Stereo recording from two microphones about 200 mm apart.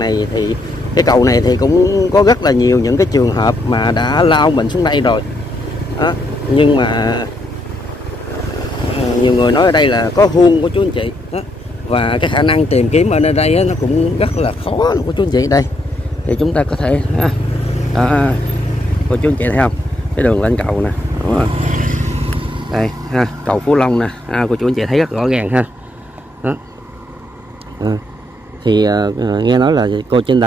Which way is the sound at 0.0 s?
20° left (ahead or behind).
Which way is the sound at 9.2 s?
20° left (ahead or behind).